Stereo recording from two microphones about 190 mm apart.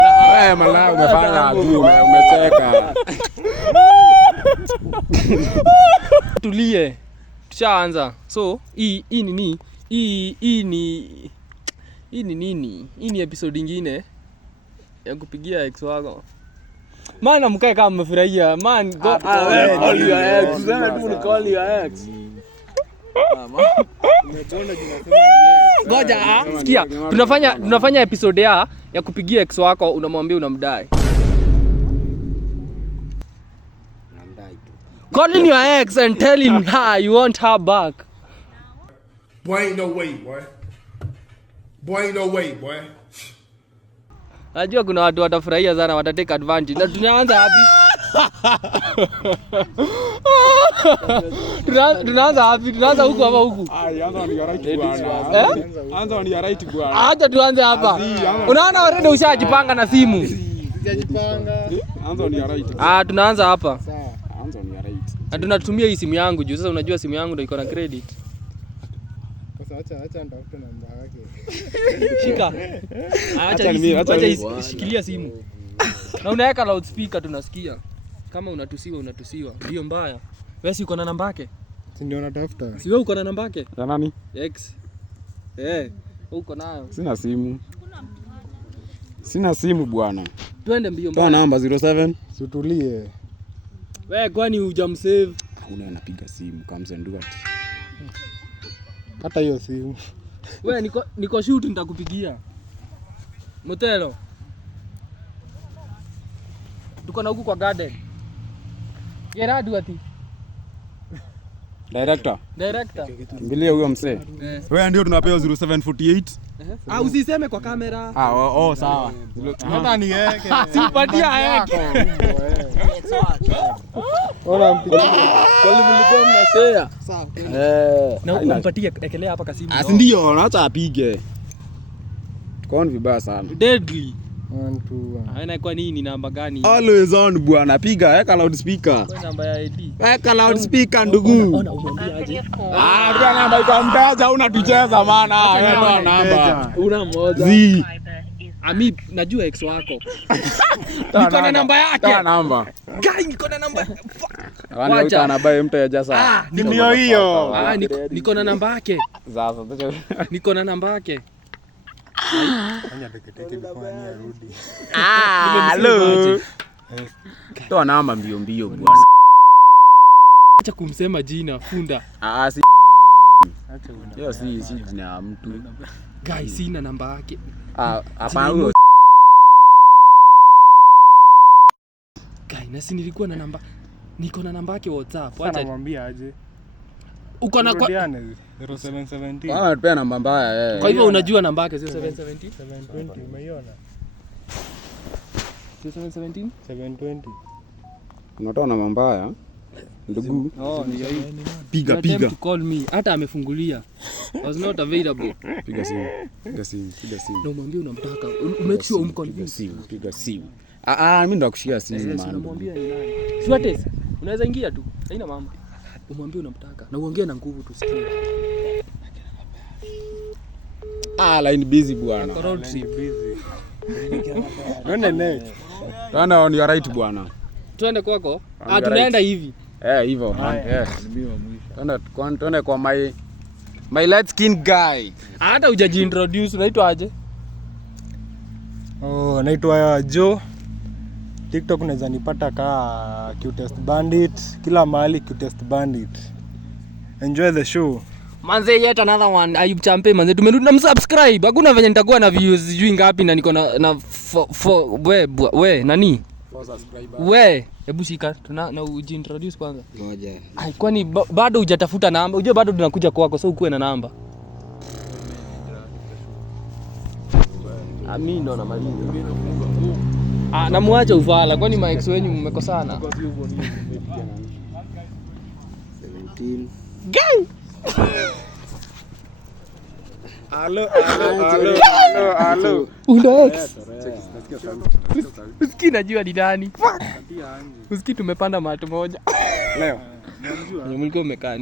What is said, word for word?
Wewe mala umefanya tu umecheka. Tulie. Tushaanza. So, hii hii nini? Hii hii ni hii ni nini? Hii ni episode nyingine ya kupigia ex wako. Maana mkae kama mmefurahia. Man, go call your ex. Useme tu call your ex. Umeona jinasema ni ex. Ngoja, sikia. Tunafanya tunafanya episode ya ya kupigia ex wako, unamwambia unamdai. Unamdai tu. Calling your ex and telling her you want her back. Boy, ain't no way, boy. Boy, ain't no way, boy. Najua kuna watu watafurahia sana, watatake advantage. Na tunaanza hapi? Tunaanza hapi? Tunaanza huku ama huku? Ah, anza ni right bwana. Eh? Anza ni right bwana. Acha tuanze hapa. Unaona already ushajipanga na simu. Sijajipanga. Anza ni right. Ah, tunaanza hapa. Sawa. Anza ni right. Na tunatumia hii simu yangu juu sasa unajua simu yangu ndio iko na credit. Acha acha ndafuta namba yake. Shika. Acha mimi acha shikilia simu. Na unaweka loudspeaker tunasikia. Kama unatusiwa unatusiwa. Ndio mbaya. Wewe si uko na namba yake? Si ndio natafuta. Si wewe uko na namba yake? Ya nani? X. Eh, uko nayo. Sina simu. Sina simu bwana. Twende mbio mbaya. Toa namba zero seven. Situlie. Wewe kwani hujamsave? Hakuna anapiga simu kama mzenduati. Hata hiyo simu. Wewe niko niko shoot nitakupigia. Motelo. Tuko na huku kwa garden. Gerard ati. Director. Director. Kimbilia huyo msee. Wewe ndio tunapewa zero seven four eight. Ah, usiseme kwa kamera. Ah, oh sawa. Hata ni yake. Simpatia yake. Ona mpigia. Kwani mlikuwa mnashare? Sawa. Eh. Na umpatie ekelea hapa kasimu. Ah, ndio, naacha apige. Tuko vibaya sana. Deadly. one two one. Haina kwa nini namba gani? Always on bwana, piga weka loudspeaker. Kwa namba ya I D. Weka loudspeaker ndugu. Ona umwambia aje? Ah, ndio namba iko mteja unatucheza maana. Wewe namba. Una moja. Zi. Ami najua ex wako. Niko na namba yake. Toa namba. Guy niko na namba. Wacha anabaye mteja sasa. Ah, ndio hiyo. Ah, niko na namba yake. Sasa niko na namba yake. Fanya teketeke before ni arudi. Ah, hello. Toa namba mbio mbio bwana. Acha kumsema jina funda. Ah, si. Acha una. Hiyo si si jina ya mtu. Guys, sina namba yake. Ah, hapa huyo. Guys, na si nilikuwa na namba. Niko na namba yake WhatsApp. Acha namwambia aje. Uko na zero seven one seven. Ah, anapea namba mbaya eh. Kwa hivyo unajua namba yake zero seven one seven seven twenty umeiona? zero seven one seven seven twenty. Unatoa namba mbaya. Ndugu. Oh, ni hiyo. Piga piga. Call me. Hata amefungulia. Was not available. Piga simu. Piga simu. Piga simu. Ndio mwambie unamtaka. Make sure umconvince. Piga simu. Ah ah, mimi ndo nakushia simu man. Unamwambia ni nani? Shwatesa. Unaweza ingia tu. Haina mambo. Umwambie unamtaka na uongee na nguvu tusikie. Ah, line busy bwana. Line busy. Nene next. Bwana on your right bwana. Twende kwako. Ah, tunaenda hivi. Eh, hivyo. Eh. Twende kwa twende kwa my my light skin guy. Hata hujaji introduce, unaitwa aje? Oh, naitwa Joe. TikTok unaweza nipata ka Cutest Bandit, kila mahali Cutest Bandit. Enjoy the show. Manze, yet another one. Ayub Champe manze, tumerudi na msubscribe. Hakuna venye nitakuwa na views sijui ngapi na niko na na for we we nani? For subscriber. We, hebu shika tuna na ujiintroduce kwanza. Ngoja. Ai, kwani bado hujatafuta namba? Unajua bado tunakuja kwako, so ukuwe na namba. Ami ndo na mali. Ah, namuacha uvala kwani ma ex wenyu mmekosana? seventeen. Gang. Hello, hello, hello, hello, hello. Una ex. Usikii najua ni nani. Usikii tumepanda matu moja. Leo. Unamjua? Mlikuwa mmekaa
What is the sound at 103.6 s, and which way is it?
Speech, 60° right (ahead or behind).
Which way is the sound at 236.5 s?
15° left (ahead or behind).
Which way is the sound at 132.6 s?
55° right (ahead or behind).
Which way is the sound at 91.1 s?
60° right (ahead or behind).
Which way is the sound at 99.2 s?
35° right (ahead or behind).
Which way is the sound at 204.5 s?
50° right (ahead or behind).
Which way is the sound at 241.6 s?
15° right (ahead or behind).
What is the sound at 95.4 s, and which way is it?
Speech, 55° right (ahead or behind).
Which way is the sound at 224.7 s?
20° right (ahead or behind).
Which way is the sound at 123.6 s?
25° right (ahead or behind).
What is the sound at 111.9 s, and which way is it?
Speech, 35° right (ahead or behind).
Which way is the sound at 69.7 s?
55° left (ahead or behind).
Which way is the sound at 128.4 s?
30° right (ahead or behind).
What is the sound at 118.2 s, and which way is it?
Speech, 60° right (ahead or behind).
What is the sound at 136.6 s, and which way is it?
A man's voice, 55° right (ahead or behind).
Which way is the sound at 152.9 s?
55° right (ahead or behind).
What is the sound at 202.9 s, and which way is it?
Speech, 50° right (ahead or behind).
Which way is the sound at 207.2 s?
55° right (ahead or behind).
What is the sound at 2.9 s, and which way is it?
Speech, 5° left (ahead or behind).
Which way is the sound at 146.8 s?
25° right (ahead or behind).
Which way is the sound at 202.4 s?
30° right (ahead or behind).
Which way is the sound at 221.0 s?
40° right (ahead or behind).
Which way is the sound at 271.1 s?
30° right (ahead or behind).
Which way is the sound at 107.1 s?
15° left (ahead or behind).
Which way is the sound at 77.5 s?
60° right (ahead or behind).